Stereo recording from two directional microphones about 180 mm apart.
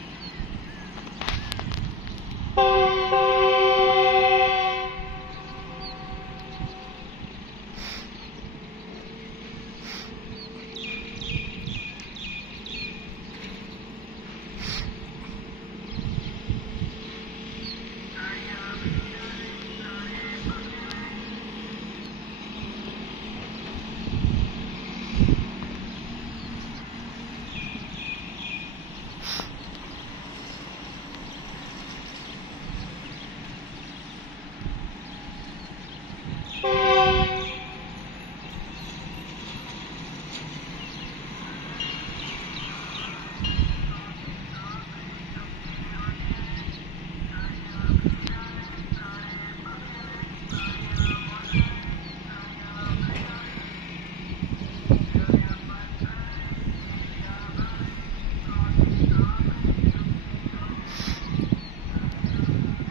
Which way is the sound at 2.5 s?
35° right (ahead or behind).